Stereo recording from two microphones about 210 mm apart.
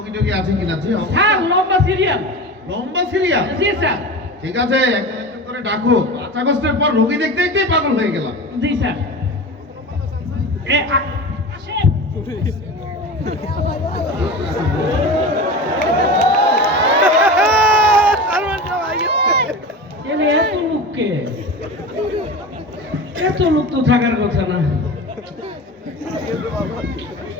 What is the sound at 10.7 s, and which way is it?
A man's voice, 60° right (ahead or behind).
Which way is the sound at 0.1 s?
55° right (ahead or behind).